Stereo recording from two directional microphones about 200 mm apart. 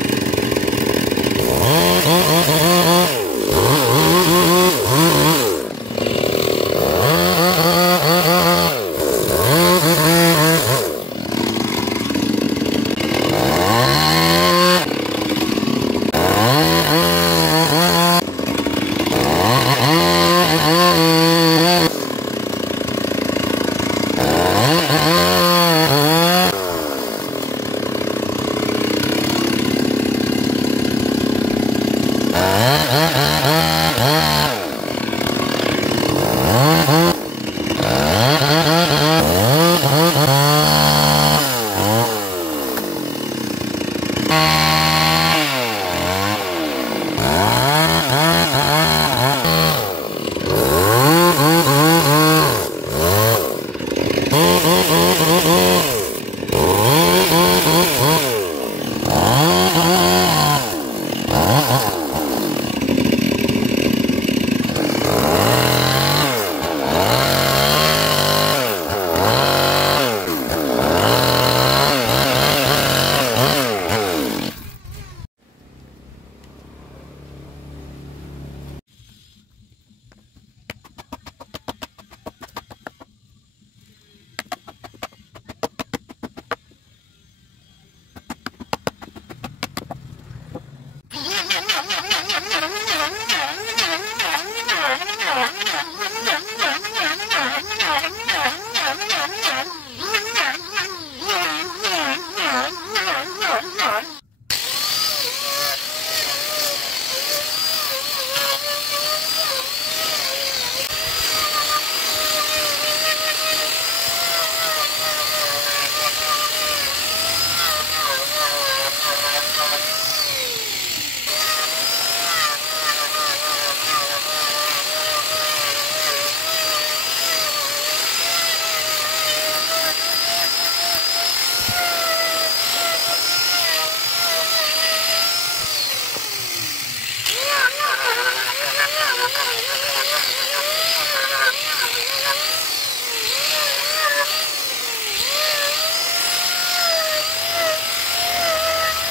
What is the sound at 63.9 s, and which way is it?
Chainsaw, 35° right (ahead or behind).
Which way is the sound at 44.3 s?
Centre (ahead or behind).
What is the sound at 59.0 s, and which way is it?
Chainsaw, 25° right (ahead or behind).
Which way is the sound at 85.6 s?
5° right (ahead or behind).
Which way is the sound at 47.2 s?
15° left (ahead or behind).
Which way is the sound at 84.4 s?
5° right (ahead or behind).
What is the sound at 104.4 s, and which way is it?
Vehicle, 5° left (ahead or behind).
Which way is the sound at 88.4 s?
5° right (ahead or behind).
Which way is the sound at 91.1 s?
5° right (ahead or behind).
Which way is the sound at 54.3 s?
35° right (ahead or behind).